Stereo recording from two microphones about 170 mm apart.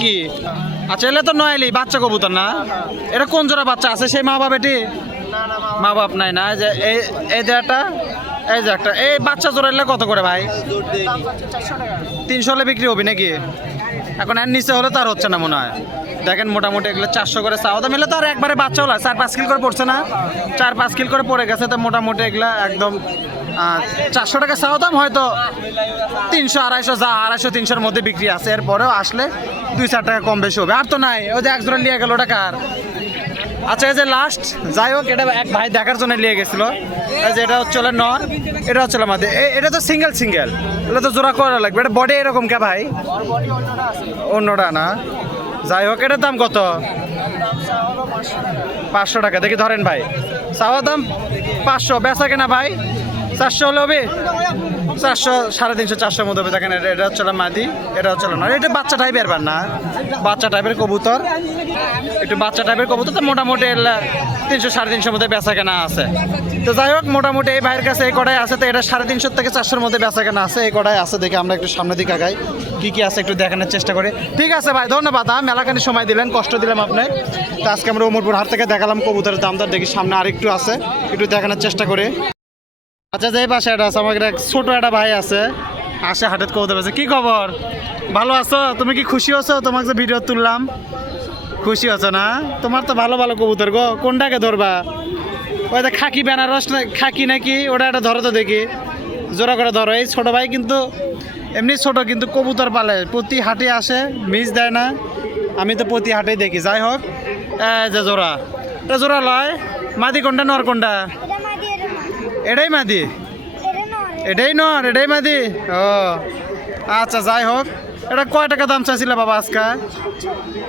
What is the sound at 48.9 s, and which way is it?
A man's voice, 5° right (ahead or behind).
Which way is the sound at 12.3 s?
20° right (ahead or behind).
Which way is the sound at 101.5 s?
20° right (ahead or behind).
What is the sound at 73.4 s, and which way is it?
A man's voice, 20° right (ahead or behind).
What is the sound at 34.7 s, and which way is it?
Speech, 20° right (ahead or behind).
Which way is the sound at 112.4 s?
15° right (ahead or behind).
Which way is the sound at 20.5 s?
10° right (ahead or behind).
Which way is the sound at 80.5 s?
Centre (ahead or behind).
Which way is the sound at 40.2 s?
15° right (ahead or behind).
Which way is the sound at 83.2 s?
5° right (ahead or behind).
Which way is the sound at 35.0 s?
30° right (ahead or behind).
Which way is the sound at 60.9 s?
20° right (ahead or behind).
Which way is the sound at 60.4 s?
5° right (ahead or behind).